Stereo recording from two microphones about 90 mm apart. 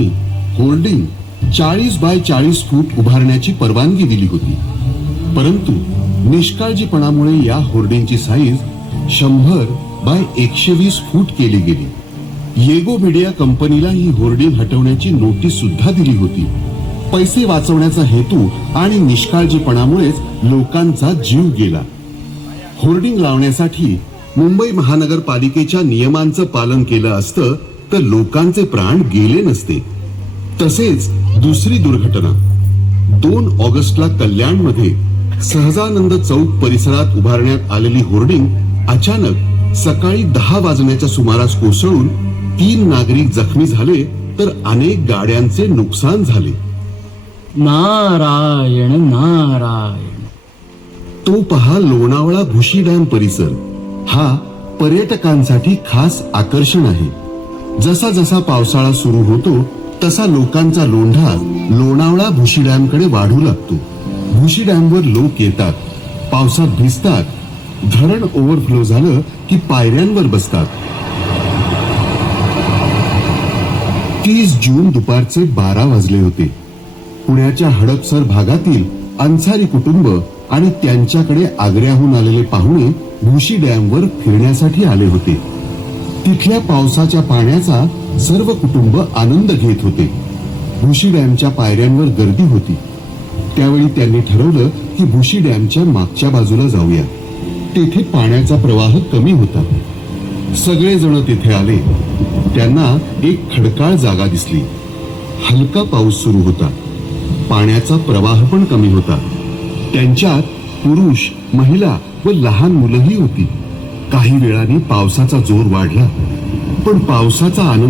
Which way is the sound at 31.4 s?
35° left (ahead or behind).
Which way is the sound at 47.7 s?
Centre (ahead or behind).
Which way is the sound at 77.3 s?
35° left (ahead or behind).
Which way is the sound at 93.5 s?
35° left (ahead or behind).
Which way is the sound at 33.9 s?
35° left (ahead or behind).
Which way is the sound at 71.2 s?
35° left (ahead or behind).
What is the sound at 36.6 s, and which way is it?
A man's voice, 35° left (ahead or behind).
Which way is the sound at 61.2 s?
35° left (ahead or behind).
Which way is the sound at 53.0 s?
35° left (ahead or behind).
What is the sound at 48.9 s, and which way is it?
A man's voice, 30° left (ahead or behind).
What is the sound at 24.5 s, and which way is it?
A man's voice, 40° left (ahead or behind).